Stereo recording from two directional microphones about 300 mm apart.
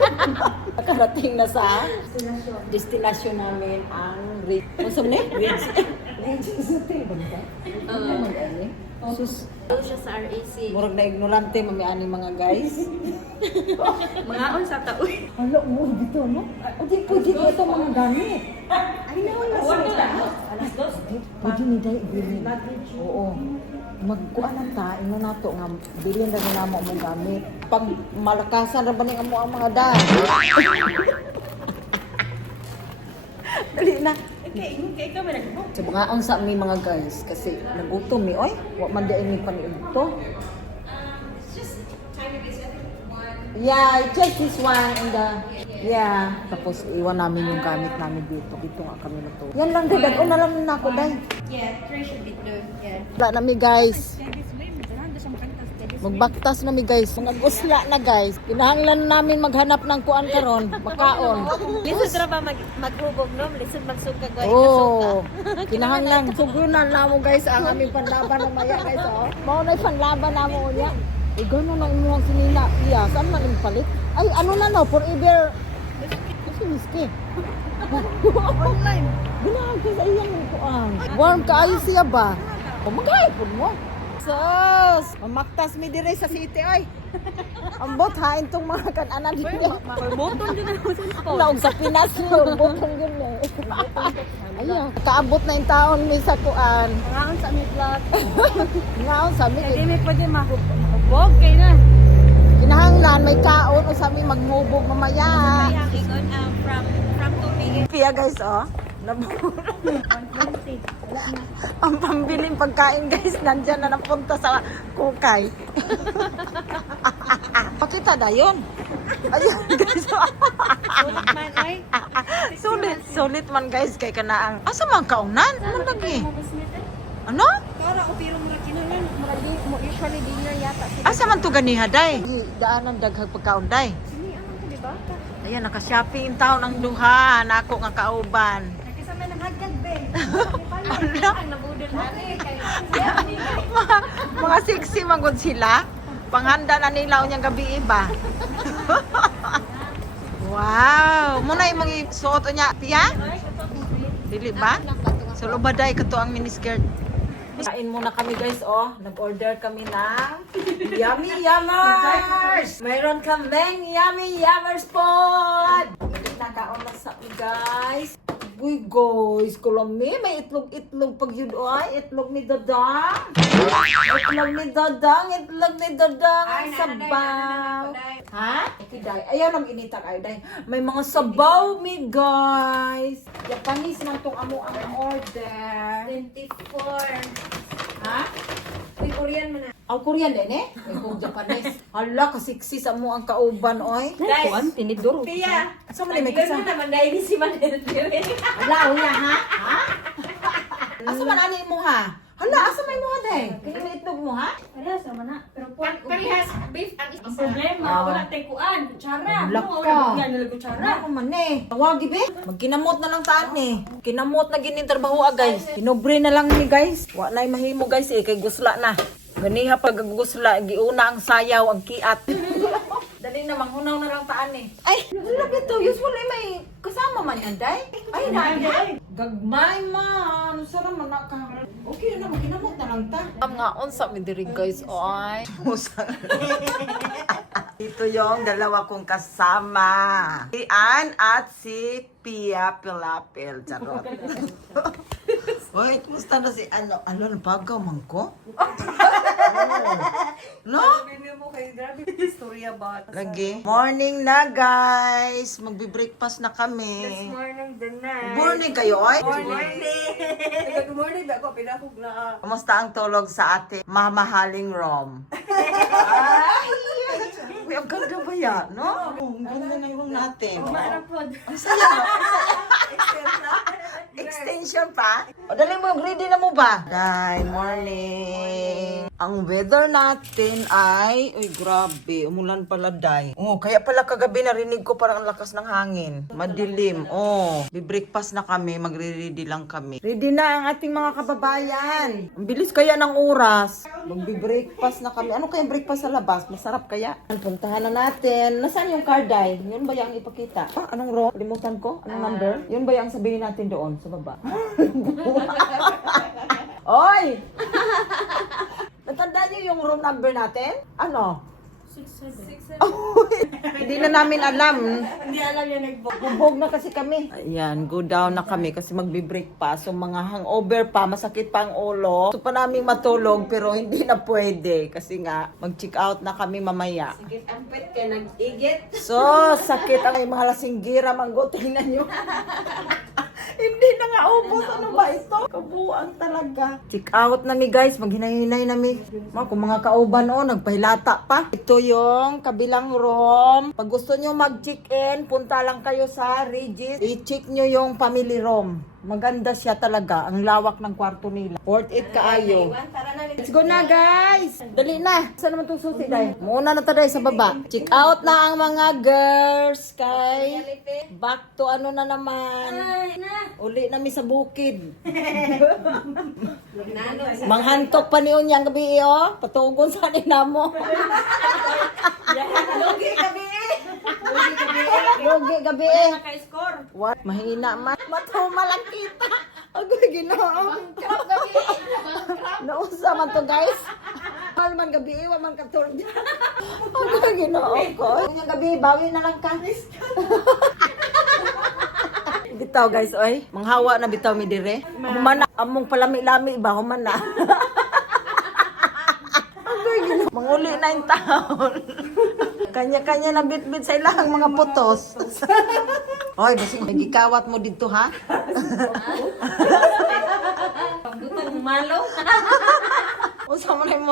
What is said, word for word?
Nakarating na sa destinasyon, destinasyon namin ang Ridge. Ano sa muna? Ridge. Ridge sa table ba? Oo. Sus. Ano siya sa R A C? Murag na ignorante mamiani mga guys. Mga on sa taoy. Hala, mo dito no? O di ko dito ito mga gamit. Ay naman na sa alas dos. Pwede ni dahil bilhin. Oo. Magkuanan ta, ino na to nga bilhin na na mo mong gamit. Pag malakasan na ba ni mo ang mga dahil? Dali na. Okay, okay ka ba nagbo? So mga unsa mi mga guys kasi nagutom mi oy. Wa man di ini paniud to. Um, it's just time to get one. Yeah, check this one in the yeah. Tapos iwan namin yung gamit namin dito. Dito nga kami na to. Yan lang day, dag-on na lang nako day. Yeah, three should be blue. Yeah. Wala na mi guys. Magbaktas na mi guys. Mga gusla na guys. Kinahanglan namin maghanap ng kuan karon, makaon. Lisod ra ba mag maghubog no? Lisod magsuka guys. Oh. Kinahanglan sugunan namo guys ang aming panlaban mamaya guys oh. Mao na panlaban namo unya. Igo na na imong sinina. Iya, saan man im palit? Ay ano na no forever. Kasi miski. Online. Ginawa guys ay yang kuan. Warm kaayo siya ba? Kumagay pud mo. Sus! Mamaktas mi dire sa city oy. Ambot hain tong mga kan-anan dito. Boton din ako sa phone. Laog sa Pinas no, boton din eh. Ayo, kaabot na yung taon mi sa kuan. Ngaon sa mi vlog. Ngaon sa mi. Hindi mi pwede mahubog kay na. Kinahanglan may kaon o sa mi maghubog mamaya. Ingon um, from from tubig. Kaya guys oh. Ang pambiling pagkain guys nandyan na napunta sa kukay. Pakita na yun. Ayan guys. Sulit man ay. Sulit. Sulit man guys kay kanaang. Asa man kaunan? Ano lagi? Ano? Para upiro mo rin kinalan. Usually dinner yata. Asa man to ganiha day? Daanan daghag pagkaon day. Sini aman to diba? Ayan naka-shopping taon ang duha. Nako nga kauban. mga, mga sexy magod sila. Panghanda na nila unyang gabi iba. Wow, muna imong isuot unya tiya? Dili ba? So lubaday kato ang miniskirt. Kain muna kami guys oh. Nag-order kami ng Yummy Yummers. Mayroon kaming Yummy Yummers pod. Nakaon na sa guys. Uy guys, kulami, may itlog-itlog pag yun oy, itlog ni Dadang. Itlog ni Dadang, itlog ni Dadang, ang sabaw. Ha? Okay, day. Ayaw lang initak ay day. May mga sabaw mi guys. Japanese man tong amo ang order. twenty-four. Ha? Uy, Korean man na. Ang Korean din eh? Ay kung Japanese. Hala, kasiksi sa mo ang kauban oy. Guys, tiniduro. Tiya. So man may kasama. Naman dai ni si Manel. Hala, uya ha? Ha? Asa man ani mo ha? Hala, asa may mo ha day? Kini itlog mo ha? Hala, sama na. Pero puan parehas beef ang isa. Problema, wala tay kuan, kutsara. Mo wala ganyan kutsara. Ako man eh. Tawagi be. Magkinamot na lang taan eh. Kinamot na ginin trabaho guys. Kinobre na lang ni guys. Wa nay mahimo guys eh kay gusla na. Ganiha pag gusla giuna ang sayaw ang kiat. Hindi na, manghunaw na lang taan eh. Ay, lagi to. Usually may kasama man yan, day. Ay, dahil. Gagmay man. Sarang manak ka. Okay na, maginamot na lang ta. Ang nga, unsa mi diri guys, oy. Ito yung dalawa kong kasama. Si Ann at si Pia Pilapil. Charot. Wait, musta na si ano? Ano, napagaw man ko? No? Istorya ba? Lagi. Morning na, guys. Magbe-breakfast na kami. This morning din na. Morning kayo, oy? Morning. Good morning. Ako, pinakog na. Kamusta ang tulog sa ating mamahaling Rom? Ay! Uy, ang ganda ba yan, no? Oh, ang ganda ng room natin. Ang saya ba? Extension pa? O, dali mo, ready na mo ba? Day, morning. Ang weather natin ay, uy, grabe, umulan pala, day. Oh, kaya pala kagabi narinig ko parang ang lakas ng hangin. Madilim. Oh, bi-breakfast na kami, magre-ready lang kami. Ready na ang ating mga kababayan. Ang bilis kaya ng oras. Magbi-breakfast na kami. Ano kayang breakfast sa labas? Masarap kaya? Puntahan na natin. Nasaan yung card, day? Yun ba yung ipakita? Ah, anong row? Limutan ko? Anong number? Yun ba yung sabihin natin doon sa baba? Oy! Natandaan niyo yung room number natin? Ano? six seven. Oh, hindi na namin alam. Hindi alam yan nag-book. Bubog na kasi kami. Ayan, go down na kami kasi magbe-break pa. So mga hangover pa, masakit pa ang ulo. So pa namin matulog pero hindi na pwede. Kasi nga, mag-check out na kami mamaya. Sakit ang pet ka nag-igit. So, sakit ang mga lasinggira, manggo. Tingnan nyo. Hindi na nga ubos. Ano ba ito? Kabuang talaga. Check out na mi guys. Maghinay-hinay na mi. Kung mga kauban o, nagpahilata pa. Ito yung kabilang room. Pag gusto nyo mag-check-in, punta lang kayo sa Regis. I-check nyo yung family room. Maganda siya talaga. Ang lawak ng kwarto nila. Worth it kaayo. Let's go na guys. Dali na. Saan naman itong susi dahil? Muna na tayo sa baba. Check out na ang mga girls. Kay back to ano na naman. Uli namin sa bukid. Manghantok pa ni Unyang gabi o. Patugon sa nina mo. Lugi gabi eh. Lugi gabi eh. What? Mahina man. Matuma lang kita. Agoy ginoo. Krap gabi eh. Nausa man to guys. Mahal man gabi eh. Waman katurd. Agoy ginoo ko. Unyang gabi, bawi na lang ka. Bitaw guys, oy. Manghawa na bitaw mi dire. Humana. Among palami-lami ba? Humana. Manguli na yung taon. Kanya-kanya na bit-bit sa ilang mga putos. Oy, basi nagikawat mo dito ha? Pagbutan mo malo? Unsa man mo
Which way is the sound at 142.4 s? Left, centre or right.
Centre.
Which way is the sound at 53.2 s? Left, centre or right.
Centre.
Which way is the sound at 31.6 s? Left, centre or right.
Centre.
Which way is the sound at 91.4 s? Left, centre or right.
Centre.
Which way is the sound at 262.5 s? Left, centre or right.
Centre.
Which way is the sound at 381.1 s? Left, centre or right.
Centre.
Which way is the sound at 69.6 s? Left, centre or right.
Centre.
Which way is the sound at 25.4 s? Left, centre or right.
Centre.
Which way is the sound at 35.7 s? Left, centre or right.
Centre.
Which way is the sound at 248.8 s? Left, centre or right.
Centre.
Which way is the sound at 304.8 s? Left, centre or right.
Centre.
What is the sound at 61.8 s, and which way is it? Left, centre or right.
Speech, centre.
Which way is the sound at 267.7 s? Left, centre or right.
Centre.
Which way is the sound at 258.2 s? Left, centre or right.
Centre.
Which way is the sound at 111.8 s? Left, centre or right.
Centre.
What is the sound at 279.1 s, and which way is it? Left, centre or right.
Speech, centre.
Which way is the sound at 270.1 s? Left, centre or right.
Centre.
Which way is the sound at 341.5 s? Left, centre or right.
Left.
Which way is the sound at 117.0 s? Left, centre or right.
Centre.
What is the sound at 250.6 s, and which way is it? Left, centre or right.
Speech, centre.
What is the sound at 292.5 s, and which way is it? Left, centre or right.
A woman's voice, centre.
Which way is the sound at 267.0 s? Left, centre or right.
Centre.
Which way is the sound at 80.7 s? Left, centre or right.
Centre.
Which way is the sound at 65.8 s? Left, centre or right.
Centre.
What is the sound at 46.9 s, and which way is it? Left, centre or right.
Speech, centre.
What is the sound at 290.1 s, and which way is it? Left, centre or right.
Speech, centre.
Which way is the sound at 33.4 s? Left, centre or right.
Centre.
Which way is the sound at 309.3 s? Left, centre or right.
Centre.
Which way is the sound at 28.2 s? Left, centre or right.
Centre.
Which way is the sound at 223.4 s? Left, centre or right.
Centre.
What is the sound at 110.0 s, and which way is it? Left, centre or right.
Speech, centre.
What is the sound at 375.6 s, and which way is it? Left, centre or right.
A woman's voice, centre.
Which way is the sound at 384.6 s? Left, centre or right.
Left.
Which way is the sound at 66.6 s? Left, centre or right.
Left.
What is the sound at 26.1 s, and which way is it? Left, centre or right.
Boing, centre.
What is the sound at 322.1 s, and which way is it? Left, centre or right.
Speech, centre.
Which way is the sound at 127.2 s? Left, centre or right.
Centre.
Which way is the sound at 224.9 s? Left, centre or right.
Centre.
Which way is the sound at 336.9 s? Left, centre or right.
Centre.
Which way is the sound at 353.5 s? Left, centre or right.
Left.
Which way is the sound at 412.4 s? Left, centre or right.
Centre.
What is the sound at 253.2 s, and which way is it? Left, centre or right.
A woman's voice, centre.